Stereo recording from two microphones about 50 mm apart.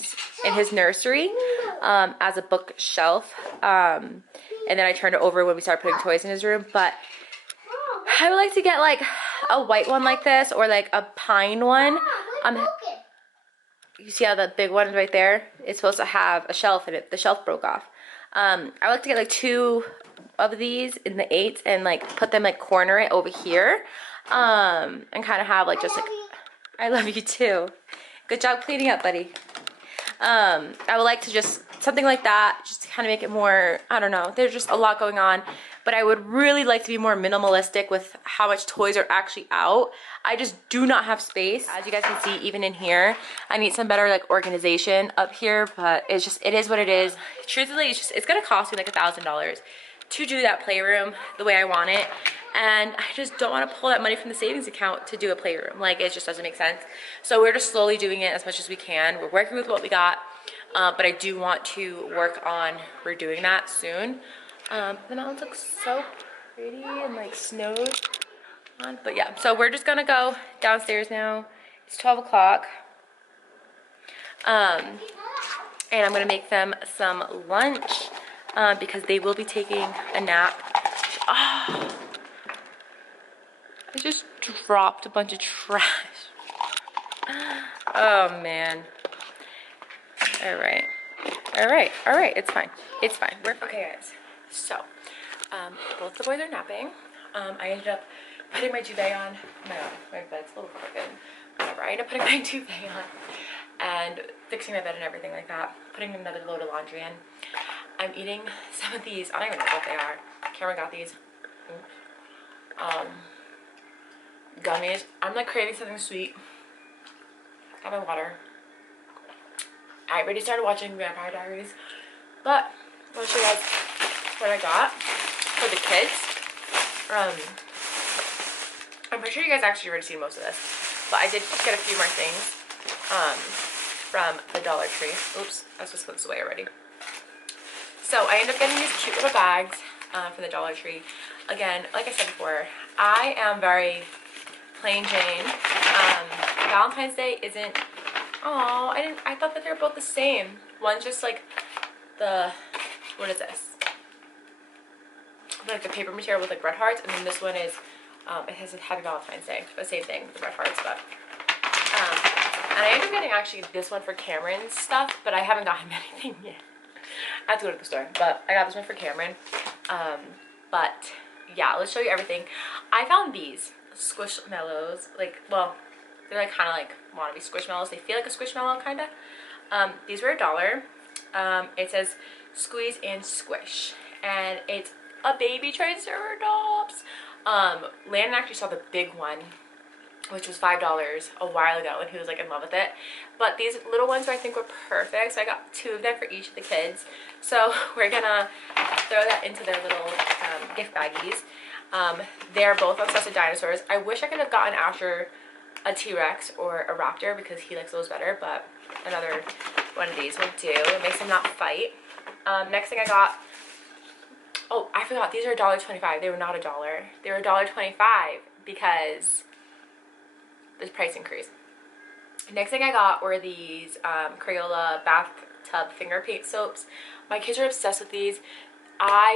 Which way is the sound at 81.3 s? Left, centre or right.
Centre.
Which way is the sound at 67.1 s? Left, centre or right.
Left.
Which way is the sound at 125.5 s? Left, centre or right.
Centre.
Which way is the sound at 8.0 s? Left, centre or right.
Right.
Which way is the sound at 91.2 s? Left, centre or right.
Left.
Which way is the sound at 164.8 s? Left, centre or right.
Centre.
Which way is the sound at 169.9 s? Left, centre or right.
Centre.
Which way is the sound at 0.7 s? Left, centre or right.
Right.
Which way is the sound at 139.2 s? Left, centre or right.
Centre.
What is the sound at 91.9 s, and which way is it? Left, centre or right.
A woman's voice, centre.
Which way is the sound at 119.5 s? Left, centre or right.
Centre.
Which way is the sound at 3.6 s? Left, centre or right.
Centre.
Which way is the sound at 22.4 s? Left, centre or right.
Centre.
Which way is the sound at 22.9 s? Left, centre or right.
Centre.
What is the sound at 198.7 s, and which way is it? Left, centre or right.
Speech, centre.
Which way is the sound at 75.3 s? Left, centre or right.
Right.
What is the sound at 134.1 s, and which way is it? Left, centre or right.
Chopping, centre.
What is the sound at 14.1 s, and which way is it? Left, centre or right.
Speech, right.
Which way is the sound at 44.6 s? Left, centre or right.
Centre.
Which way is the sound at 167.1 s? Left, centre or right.
Centre.